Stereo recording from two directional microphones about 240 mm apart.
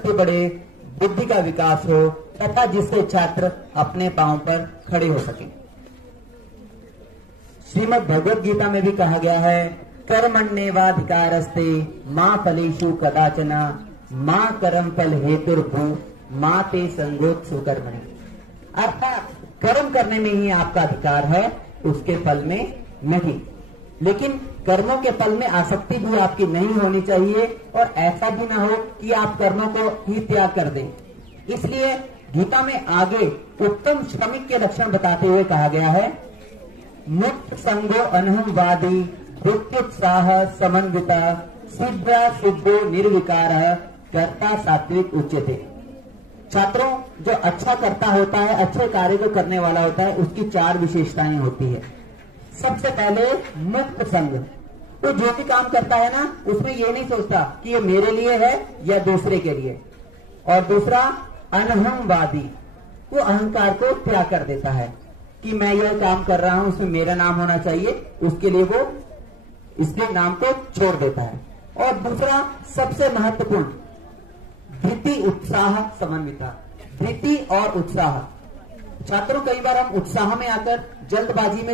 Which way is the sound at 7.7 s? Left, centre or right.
Right.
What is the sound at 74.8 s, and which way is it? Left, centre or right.
A man's voice, right.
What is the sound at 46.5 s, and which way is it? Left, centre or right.
Speech, right.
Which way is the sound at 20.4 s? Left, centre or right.
Right.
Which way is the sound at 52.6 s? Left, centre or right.
Right.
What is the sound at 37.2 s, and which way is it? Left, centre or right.
A man's voice, right.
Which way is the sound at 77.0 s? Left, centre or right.
Right.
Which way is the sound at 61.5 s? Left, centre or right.
Right.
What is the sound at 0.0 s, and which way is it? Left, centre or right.
A man's voice, right.